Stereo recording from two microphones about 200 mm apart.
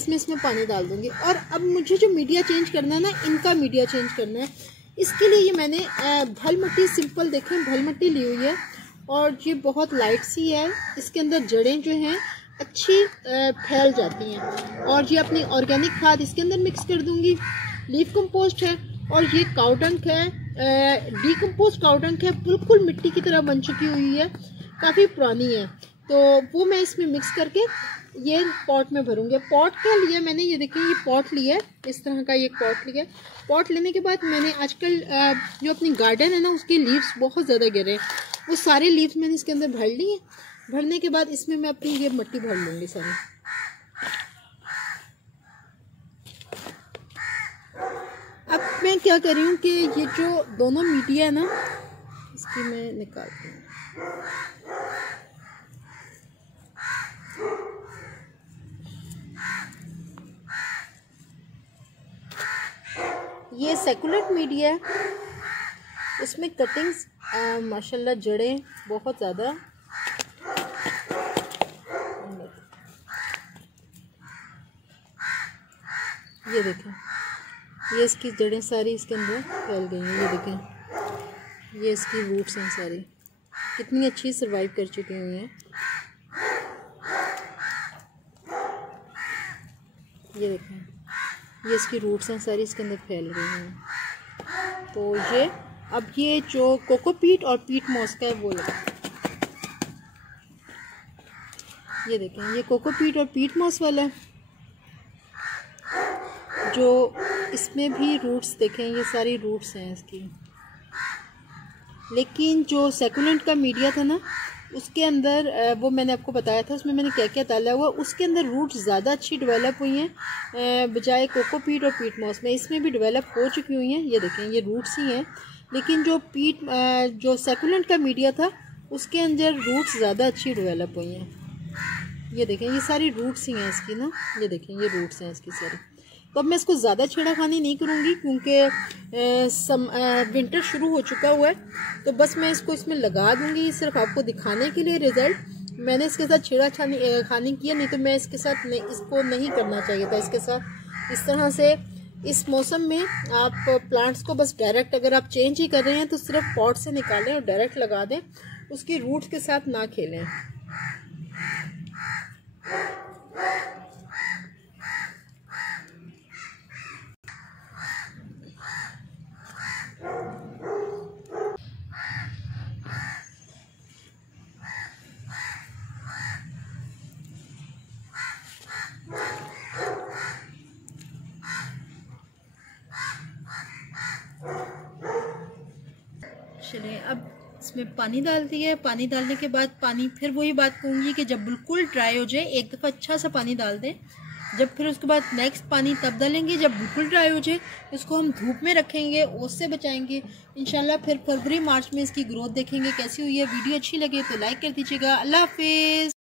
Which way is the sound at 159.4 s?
45° left (ahead or behind).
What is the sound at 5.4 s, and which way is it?
A woman's voice, 45° left (ahead or behind).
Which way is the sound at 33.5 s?
40° left (ahead or behind).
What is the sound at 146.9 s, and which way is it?
Speech, 15° left (ahead or behind).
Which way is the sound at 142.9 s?
40° left (ahead or behind).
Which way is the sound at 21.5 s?
40° left (ahead or behind).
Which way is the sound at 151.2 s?
25° left (ahead or behind).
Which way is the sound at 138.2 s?
35° left (ahead or behind).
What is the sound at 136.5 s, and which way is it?
Speech, 10° left (ahead or behind).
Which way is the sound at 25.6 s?
40° left (ahead or behind).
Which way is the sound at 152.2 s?
40° left (ahead or behind).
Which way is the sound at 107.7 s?
5° left (ahead or behind).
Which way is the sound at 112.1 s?
5° left (ahead or behind).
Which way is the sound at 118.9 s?
30° left (ahead or behind).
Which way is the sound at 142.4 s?
20° left (ahead or behind).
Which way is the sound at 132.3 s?
10° left (ahead or behind).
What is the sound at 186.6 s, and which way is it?
A woman's voice, 40° left (ahead or behind).